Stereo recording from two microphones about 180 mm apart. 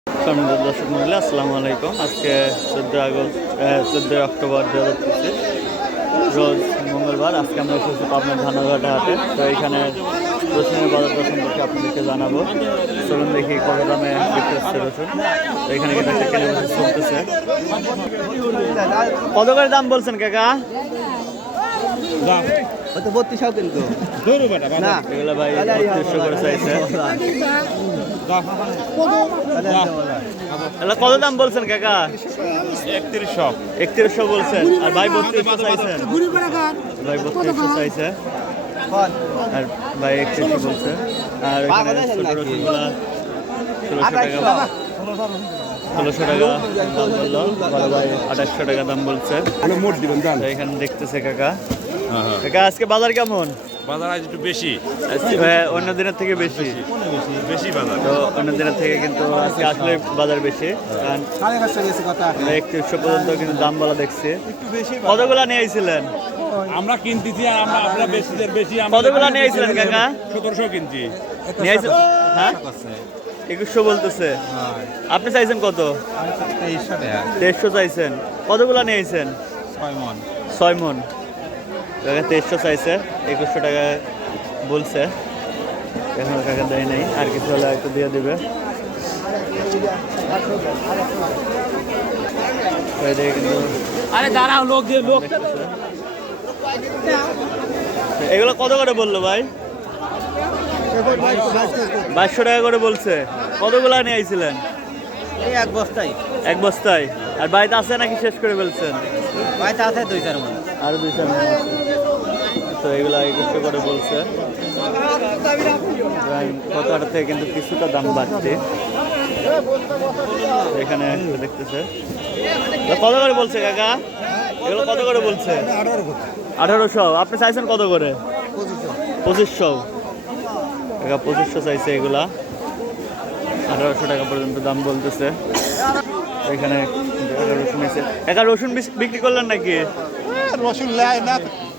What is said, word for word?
সম্মানিত দর্শক মণ্ডলী, আসসালামু আলাইকুম। আজকে চোদ্দোই আগস্ট চোদ্দোই অক্টোবর দু হাজার পঁচিশ রোজ মঙ্গলবার। আজকে আমরা এসেছি পাবনার ধানাঘাটা হাটে। তো এখানে রসুনের বাজার দর সম্পর্কে আপনাদেরকে জানাবো। চলুন দেখি কত দামে বিক্রি হচ্ছে রসুন। তো এখানে কিন্তু একটা কেনা বেচা চলতেছে। কত করে দাম বলছেন কাকা? বত্রিশশো কিন্তু না, এগুলো ভাই বত্রিশশো করে চাইছে। কত দাম বলছেন কাকা? একত্রিশশো একত্রিশশো বলছেন, আর ভাই বত্রিশশো চাইছেন। ভাই বত্রিশশো চাইছে আর ভাই একত্রিশশো বলছে। আর ছোট রসুনগুলা ষোলোশো টাকা ষোলোশো টাকা দাম বললো, বড় ভাই আঠাশশো টাকা দাম বলছে। এখানে দেখতেছে কাকা। কাকা আজকে বাজার কেমন? বাজার আজ একটু বেশি, অন্য দিনের থেকে বেশি বেশি বাজার। তো অন্য দিনের থেকে কিন্তু আজকে আসলে বাজার বেশি, কারণ একত্রিশশো পর্যন্ত কিন্তু দাম বলা দেখছি। কতগুলা নিয়ে আইছিলেন? আমরা কিনতেছি আর আমরা আপনারা বেশি বেশি। কতগুলা নিয়ে আইছিলেন কাকা? সতেরোশো কিনছি। নিয়ে আইছেন? হ্যাঁ একুশশো বলতেছে। আপনি চাইছেন কত? তেইশশো চাইছেন। কতগুলা নিয়ে আইছেন? ছয় মন ছয় মন তেইশশো চাইছে, একুশশো টাকা বলছে। এখন টাকা দেয় নাই, আর কিছু হলে একটু দিয়ে দেবে। এগুলো কত করে বললো ভাই? বাইশশো টাকা করে বলছে। কতগুলা নিয়ে আইছিলেন? এক বস্তায় এক বস্তায় আর বাড়িতে আছে নাকি শেষ করে বলছেন? বাড়িতে আছে দুই চার মন আর দুই চার মন। তো এগুলো একুশশো করে বলছে। কতটা থেকে কিন্তু কিছুটা দাম বাড়ছে এখানে দেখতেছে। কত করে বলছে কাকা? এগুলো কত করে বলছে? আঠারোশো। আপনি চাইছেন কত করে? পঁচিশশো টাকা পঁচিশশো চাইছে। এগুলা আঠারোশো টাকা পর্যন্ত দাম বলতেছে। এখানে রসুন এসে একা রসুন বিক্রি করলেন নাকি? রসুন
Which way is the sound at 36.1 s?
35° left (ahead or behind).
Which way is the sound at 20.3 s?
5° right (ahead or behind).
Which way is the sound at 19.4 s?
10° left (ahead or behind).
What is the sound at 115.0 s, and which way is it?
Vehicle, 55° left (ahead or behind).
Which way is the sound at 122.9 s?
5° left (ahead or behind).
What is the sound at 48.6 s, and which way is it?
Speech, centre (ahead or behind).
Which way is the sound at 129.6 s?
40° left (ahead or behind).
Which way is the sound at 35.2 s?
55° left (ahead or behind).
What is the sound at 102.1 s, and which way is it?
A man's voice, 5° left (ahead or behind).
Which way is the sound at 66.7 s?
35° left (ahead or behind).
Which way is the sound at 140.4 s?
5° left (ahead or behind).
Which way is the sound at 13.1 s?
15° left (ahead or behind).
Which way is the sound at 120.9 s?
5° left (ahead or behind).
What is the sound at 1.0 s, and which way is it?
Speech, centre (ahead or behind).